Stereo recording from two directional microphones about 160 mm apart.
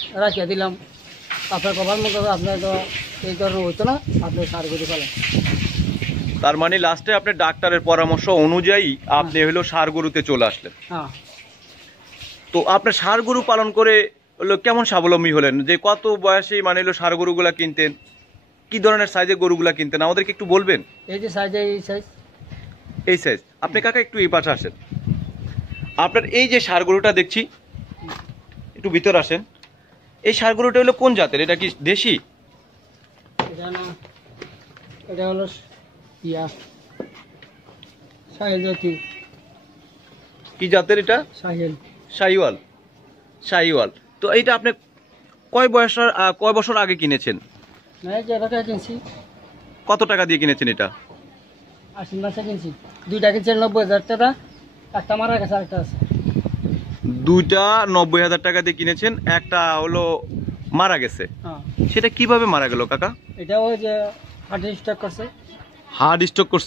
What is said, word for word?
রাখিয়ে দিলাম, আপনার কবার মতো আপনার তো এই ধরনের হইতো না, আপনি সার করে ফেলেন। তার মানে লাস্টে আপনি ডাক্তারের পরামর্শ অনুযায়ী আপনি হলো ষাঁড় গরুতে চলে আসলেন। হ্যাঁ। তো আপনি ষাঁড় গরু পালন করে হলো কেমন স্বাবলম্বী হলেন? যে কত বয়সে মানে হলো ষাঁড় গরুগুলা কিনতেন, কি ধরনের সাইজের গরুগুলা কিনতেন আমাদেরকে একটু বলবেন? এই যে সাইজ, এই সাইজ, এই সাইজ। আপনি কাকা একটু এই পাশে আসেন। আপনার এই যে ষাঁড় গরুটা দেখছি, একটু ভিতর আসেন। এই ষাঁড় গরুটা হলো কোন জাতের? এটা কি দেশি? এটা না, এটা হলো ইয়া শাহিওয়াল জাতি। কি জাতের এটা? শাহিওয়াল। শাহিওয়াল, শাহিওয়াল। তো এইটা আপনি কয় বয়স কয় বছর আগে কিনেছেন? না, এটা কিনছি। কত টাকা দিয়ে কিনেছেন এটা? আশি মাসে কিনছি। দুইটা কিনছি নব্বই হাজার টাকা, একটা মারা গেছে, একটা আছে। দুইটা নব্বই হাজার টাকা দিয়ে কিনেছেন, একটা হলো মারা গেছে। সেটা কিভাবে মারা গেল কাকা? এটা ওই যে হার্ট স্ট্রোক করছে। হার্ট স্ট্রোক করছে।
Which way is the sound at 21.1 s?
5° right (ahead or behind).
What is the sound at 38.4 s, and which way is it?
Speech, 35° right (ahead or behind).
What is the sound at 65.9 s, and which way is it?
Speech, 30° left (ahead or behind).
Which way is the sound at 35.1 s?
80° right.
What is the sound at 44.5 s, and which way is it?
Speech, 10° left (ahead or behind).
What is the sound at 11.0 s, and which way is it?
Speech, 5° right (ahead or behind).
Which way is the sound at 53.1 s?
5° right (ahead or behind).